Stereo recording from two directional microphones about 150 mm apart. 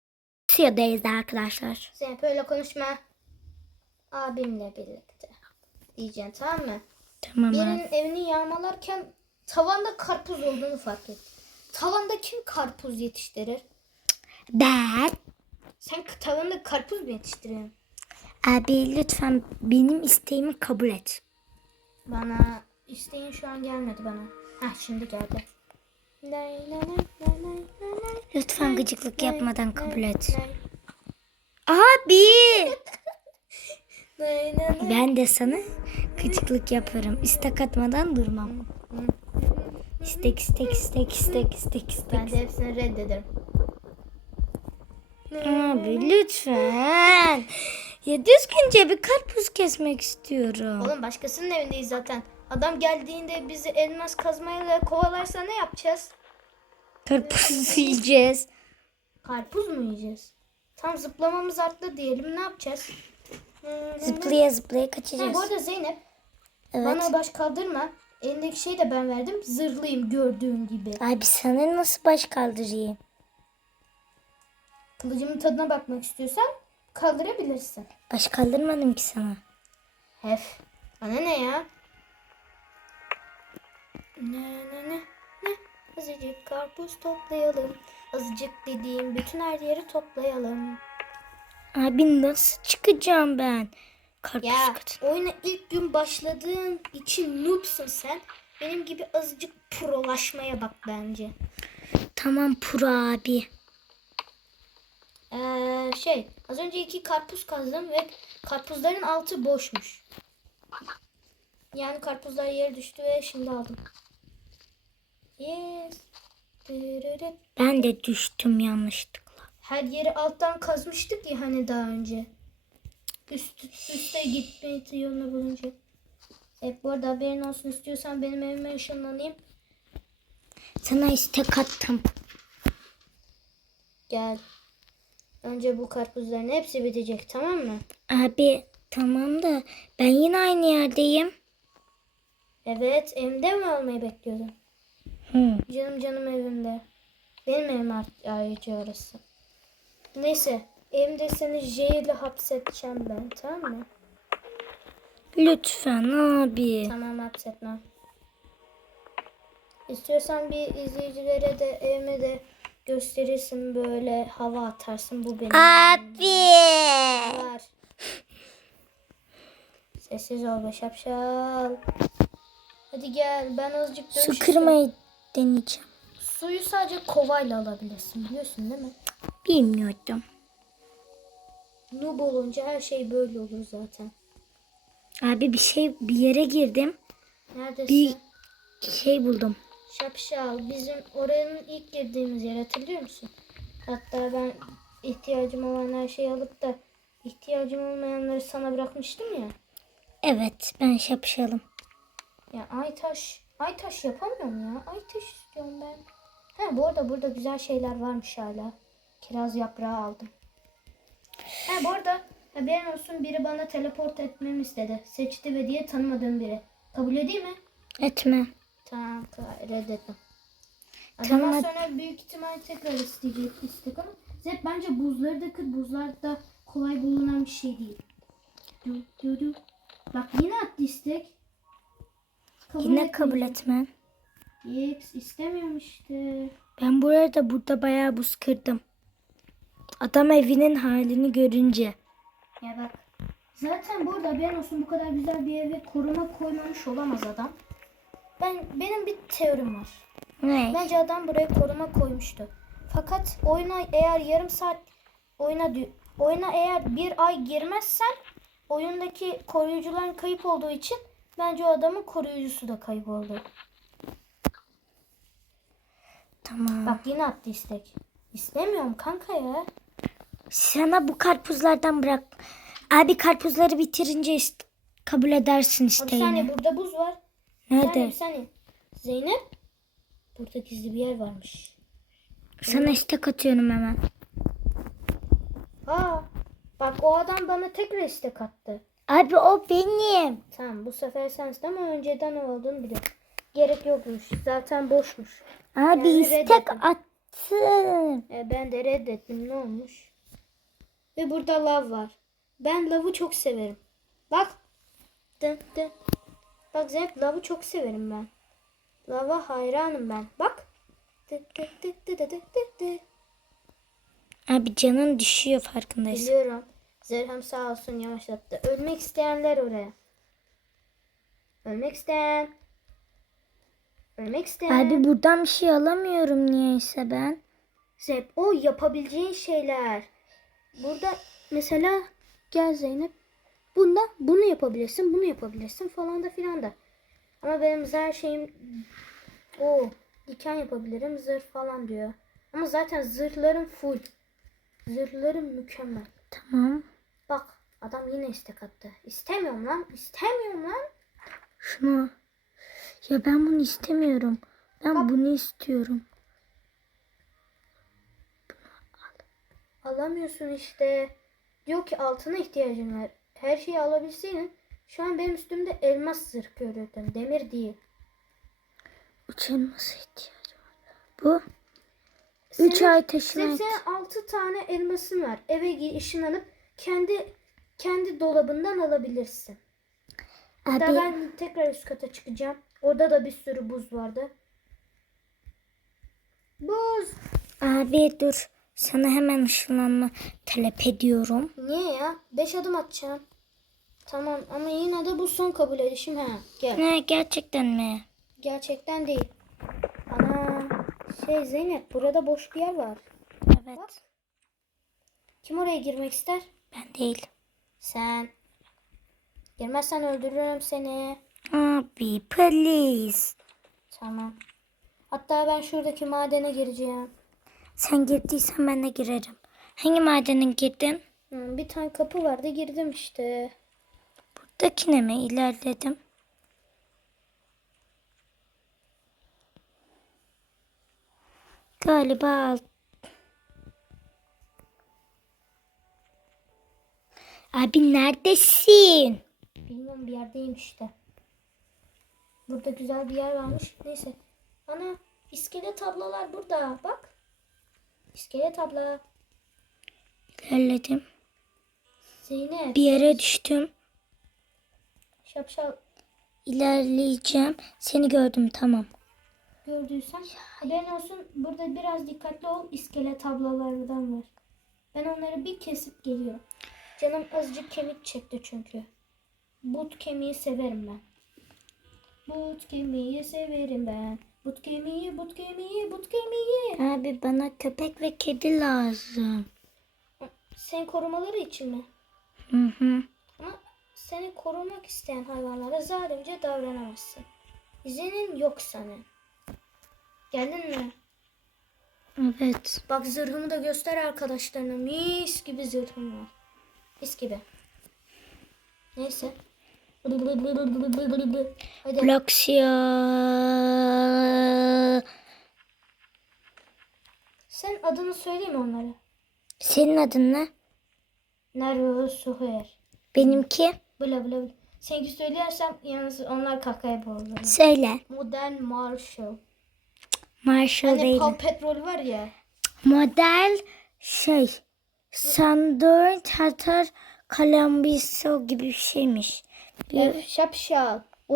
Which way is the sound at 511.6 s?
35° left (ahead or behind).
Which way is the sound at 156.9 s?
35° left (ahead or behind).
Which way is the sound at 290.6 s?
30° left (ahead or behind).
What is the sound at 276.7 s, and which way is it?
Speech, 45° left (ahead or behind).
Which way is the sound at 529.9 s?
35° right (ahead or behind).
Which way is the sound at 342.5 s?
40° left (ahead or behind).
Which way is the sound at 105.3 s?
35° left (ahead or behind).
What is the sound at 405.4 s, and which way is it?
Speech, 30° left (ahead or behind).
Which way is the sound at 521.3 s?
35° left (ahead or behind).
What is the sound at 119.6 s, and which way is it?
A woman's voice, 30° left (ahead or behind).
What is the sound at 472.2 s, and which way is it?
Speech, 50° left (ahead or behind).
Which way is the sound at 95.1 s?
25° left (ahead or behind).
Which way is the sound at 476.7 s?
10° left (ahead or behind).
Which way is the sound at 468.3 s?
45° left (ahead or behind).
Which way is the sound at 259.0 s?
30° left (ahead or behind).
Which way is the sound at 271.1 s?
10° right (ahead or behind).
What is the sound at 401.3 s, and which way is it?
A child's voice, 45° left (ahead or behind).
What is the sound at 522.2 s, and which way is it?
Speech, 10° right (ahead or behind).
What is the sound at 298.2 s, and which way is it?
A woman's voice, 65° left (ahead or behind).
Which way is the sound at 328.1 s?
50° left (ahead or behind).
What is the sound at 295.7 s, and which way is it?
Speech, 20° right (ahead or behind).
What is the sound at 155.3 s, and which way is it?
A child's voice, centre (ahead or behind).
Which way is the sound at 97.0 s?
50° left (ahead or behind).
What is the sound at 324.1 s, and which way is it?
A woman's voice, 55° left (ahead or behind).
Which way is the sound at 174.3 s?
70° right (ahead or behind).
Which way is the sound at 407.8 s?
20° left (ahead or behind).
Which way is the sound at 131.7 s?
10° left (ahead or behind).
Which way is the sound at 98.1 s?
Centre (ahead or behind).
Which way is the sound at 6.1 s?
25° left (ahead or behind).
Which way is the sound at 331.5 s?
50° left (ahead or behind).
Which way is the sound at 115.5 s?
35° left (ahead or behind).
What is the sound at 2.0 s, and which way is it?
A woman's voice, 20° left (ahead or behind).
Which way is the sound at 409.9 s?
20° left (ahead or behind).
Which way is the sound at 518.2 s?
40° left (ahead or behind).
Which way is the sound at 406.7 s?
Centre (ahead or behind).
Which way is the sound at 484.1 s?
35° left (ahead or behind).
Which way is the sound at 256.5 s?
30° left (ahead or behind).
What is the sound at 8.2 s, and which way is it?
A woman's voice, 30° left (ahead or behind).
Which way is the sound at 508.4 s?
30° left (ahead or behind).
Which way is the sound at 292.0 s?
40° left (ahead or behind).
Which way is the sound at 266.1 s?
5° right (ahead or behind).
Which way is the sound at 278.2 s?
45° left (ahead or behind).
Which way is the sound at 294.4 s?
15° left (ahead or behind).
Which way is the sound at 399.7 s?
25° right (ahead or behind).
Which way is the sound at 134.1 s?
25° left (ahead or behind).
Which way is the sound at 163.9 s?
35° left (ahead or behind).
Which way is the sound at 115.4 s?
35° left (ahead or behind).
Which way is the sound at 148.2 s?
30° left (ahead or behind).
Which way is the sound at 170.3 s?
40° left (ahead or behind).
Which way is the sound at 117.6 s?
5° right (ahead or behind).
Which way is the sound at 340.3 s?
45° left (ahead or behind).